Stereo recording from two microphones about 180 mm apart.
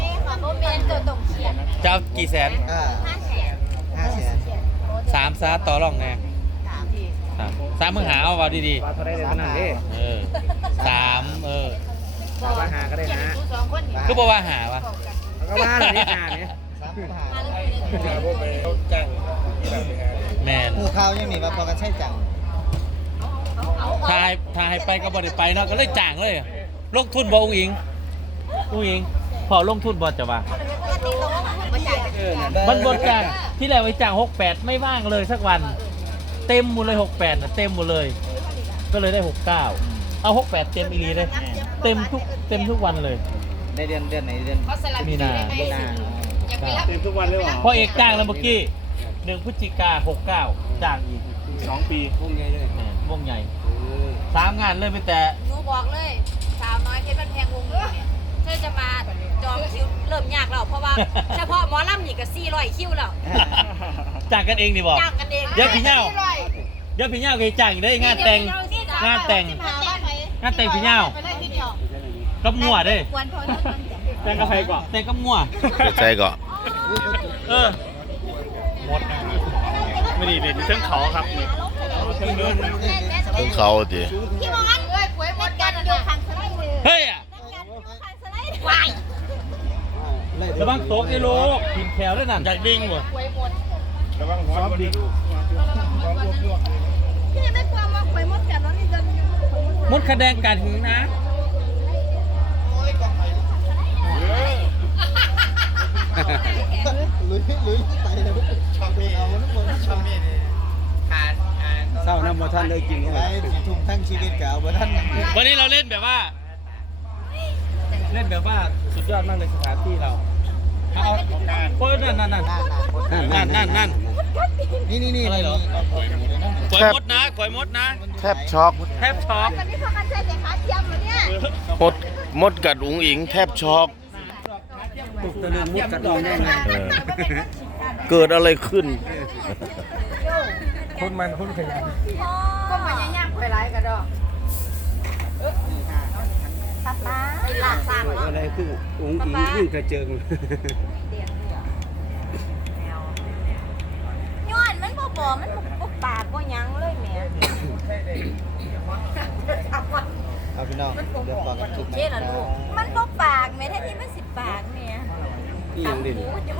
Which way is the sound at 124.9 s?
60° right (ahead or behind).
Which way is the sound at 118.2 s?
60° right (ahead or behind).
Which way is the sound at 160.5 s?
50° right (ahead or behind).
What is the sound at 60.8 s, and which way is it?
A man's voice, 40° right (ahead or behind).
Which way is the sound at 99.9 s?
60° right (ahead or behind).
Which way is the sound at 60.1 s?
Centre (ahead or behind).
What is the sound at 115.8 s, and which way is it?
A man's voice, 70° right (ahead or behind).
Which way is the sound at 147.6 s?
15° right (ahead or behind).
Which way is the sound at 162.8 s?
15° left (ahead or behind).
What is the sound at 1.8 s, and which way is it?
A man's voice, 45° right (ahead or behind).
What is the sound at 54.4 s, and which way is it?
Speech, 25° right (ahead or behind).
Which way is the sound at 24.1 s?
50° right (ahead or behind).